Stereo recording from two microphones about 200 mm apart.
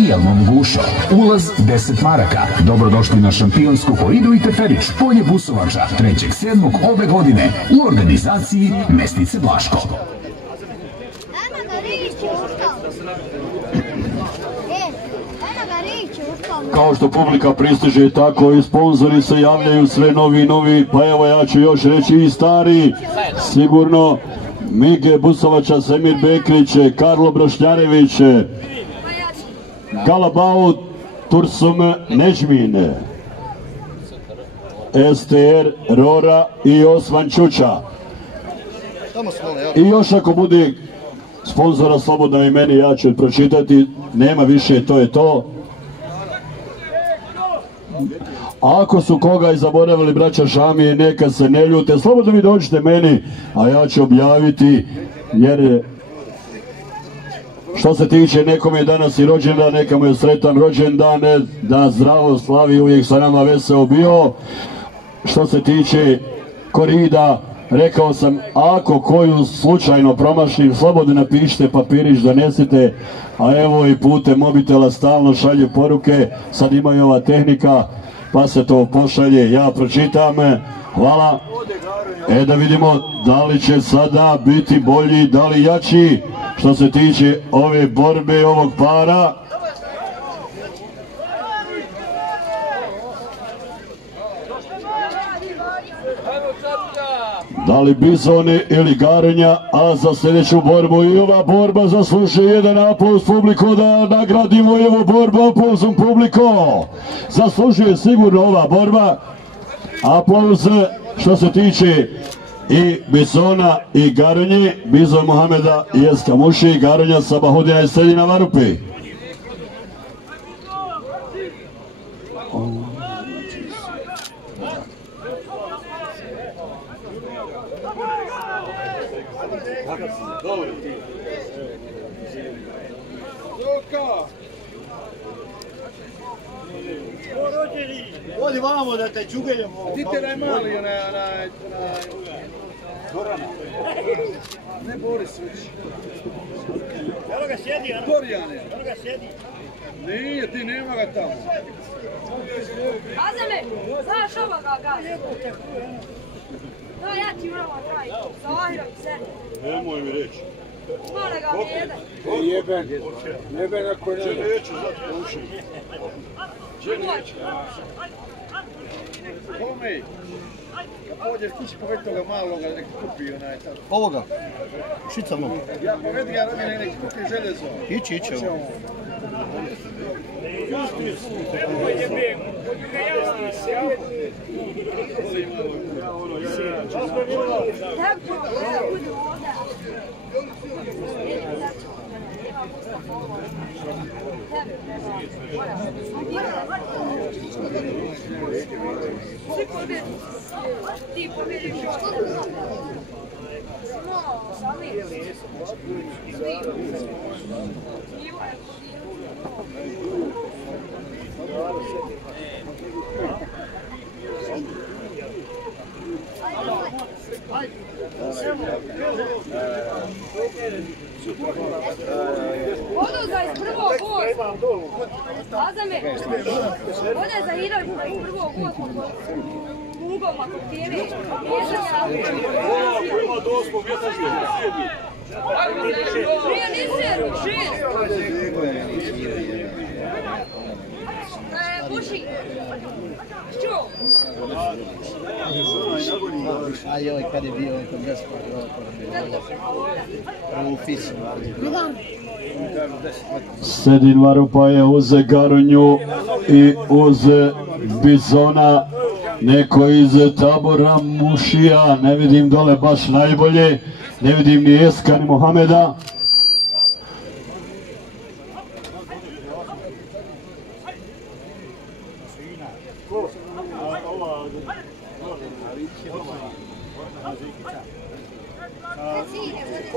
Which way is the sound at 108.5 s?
40° left (ahead or behind).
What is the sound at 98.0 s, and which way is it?
A man's voice, 20° left (ahead or behind).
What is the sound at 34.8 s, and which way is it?
A man's voice, 25° left (ahead or behind).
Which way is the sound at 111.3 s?
25° left (ahead or behind).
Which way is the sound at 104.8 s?
25° left (ahead or behind).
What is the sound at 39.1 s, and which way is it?
Speech, 40° left (ahead or behind).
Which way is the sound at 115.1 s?
20° left (ahead or behind).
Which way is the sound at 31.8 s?
25° left (ahead or behind).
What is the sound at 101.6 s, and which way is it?
A man's voice, 20° left (ahead or behind).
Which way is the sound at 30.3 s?
25° left (ahead or behind).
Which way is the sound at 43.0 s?
35° left (ahead or behind).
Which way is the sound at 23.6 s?
20° left (ahead or behind).